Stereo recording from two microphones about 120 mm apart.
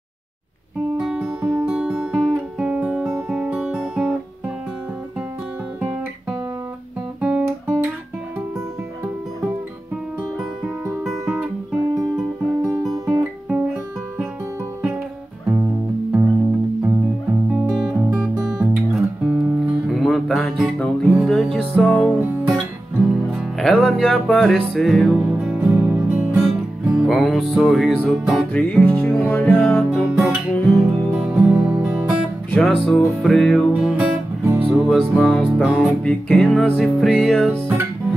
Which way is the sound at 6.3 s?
30° right (ahead or behind).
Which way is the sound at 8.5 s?
25° right (ahead or behind).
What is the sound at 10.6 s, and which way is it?
Music, 10° right (ahead or behind).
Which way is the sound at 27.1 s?
Centre (ahead or behind).